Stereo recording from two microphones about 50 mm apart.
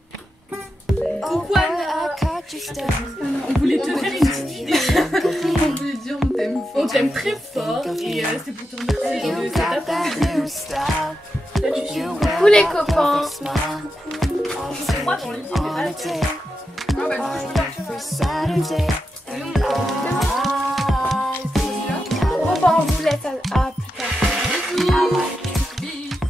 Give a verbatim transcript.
On voulait te faire une petite idée. On voulait dire on t'aime fort. On t'aime très fort et euh, c'est pour te remercier de cet après-midi. Coucou les copains. Moi dans l'idée, mais pas la tienne. Ah bah du coup je on va en vous laisser à plus tard.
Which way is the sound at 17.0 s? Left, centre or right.
Centre.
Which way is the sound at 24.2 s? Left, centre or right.
Centre.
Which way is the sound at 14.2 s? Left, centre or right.
Centre.